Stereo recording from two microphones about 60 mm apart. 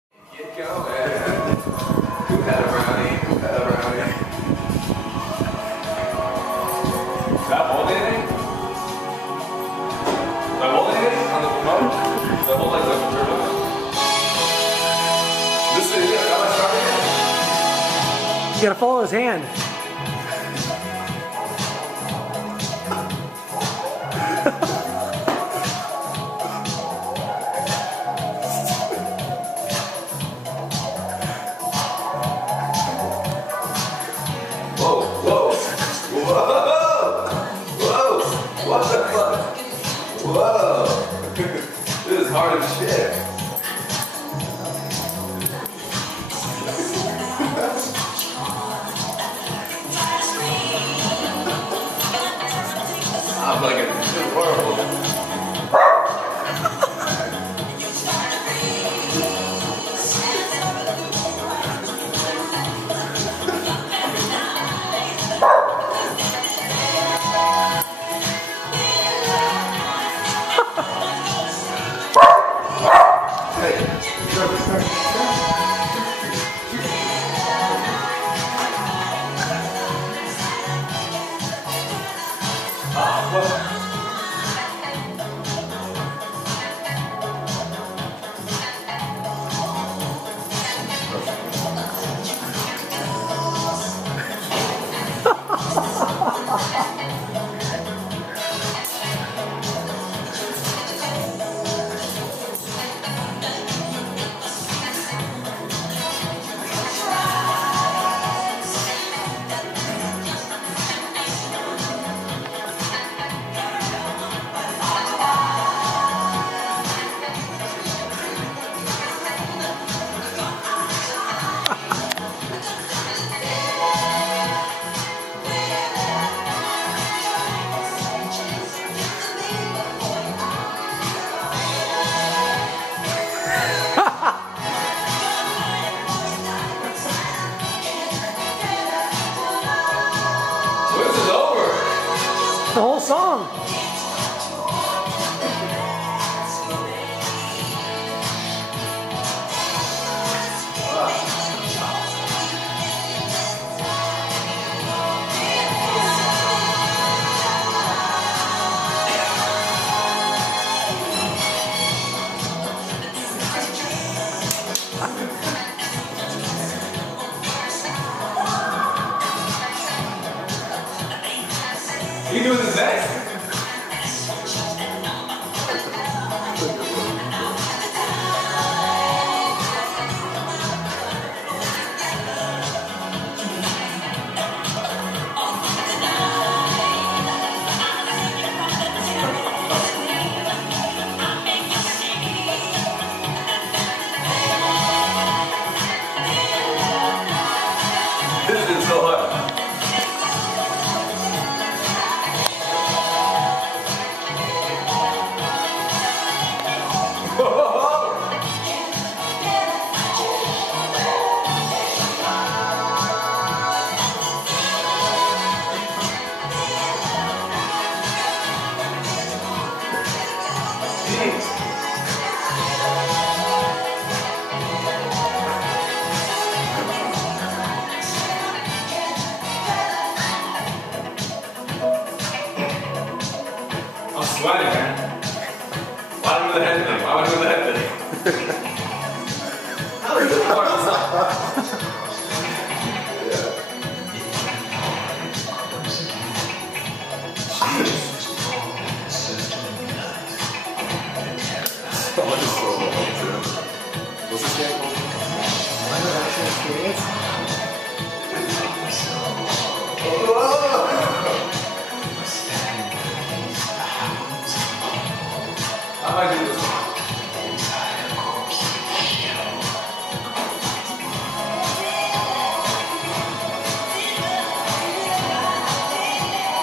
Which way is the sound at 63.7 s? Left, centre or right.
Right.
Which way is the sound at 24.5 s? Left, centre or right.
Centre.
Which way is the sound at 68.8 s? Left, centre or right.
Right.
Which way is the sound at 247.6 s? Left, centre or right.
Centre.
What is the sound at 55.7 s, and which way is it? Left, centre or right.
Dog, centre.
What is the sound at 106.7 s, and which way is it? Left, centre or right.
Music, centre.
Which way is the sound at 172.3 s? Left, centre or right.
Centre.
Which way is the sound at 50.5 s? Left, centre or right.
Right.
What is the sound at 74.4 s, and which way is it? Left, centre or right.
Music, centre.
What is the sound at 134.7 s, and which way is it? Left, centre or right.
Music, centre.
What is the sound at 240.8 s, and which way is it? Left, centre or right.
Music, centre.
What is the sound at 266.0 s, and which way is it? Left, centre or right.
Music, centre.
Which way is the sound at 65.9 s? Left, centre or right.
Right.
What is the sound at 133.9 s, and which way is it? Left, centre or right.
Music, centre.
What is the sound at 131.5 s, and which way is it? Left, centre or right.
Music, centre.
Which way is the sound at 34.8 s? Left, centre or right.
Centre.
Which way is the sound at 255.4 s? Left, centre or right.
Centre.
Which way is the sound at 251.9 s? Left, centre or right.
Centre.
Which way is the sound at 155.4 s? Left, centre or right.
Centre.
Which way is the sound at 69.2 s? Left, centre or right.
Centre.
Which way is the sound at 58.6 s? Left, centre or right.
Right.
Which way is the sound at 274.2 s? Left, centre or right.
Centre.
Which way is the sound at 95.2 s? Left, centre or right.
Right.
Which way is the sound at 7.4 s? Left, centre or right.
Centre.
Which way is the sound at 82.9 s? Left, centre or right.
Centre.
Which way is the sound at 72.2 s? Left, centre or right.
Centre.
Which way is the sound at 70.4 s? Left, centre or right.
Centre.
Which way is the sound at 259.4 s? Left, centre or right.
Centre.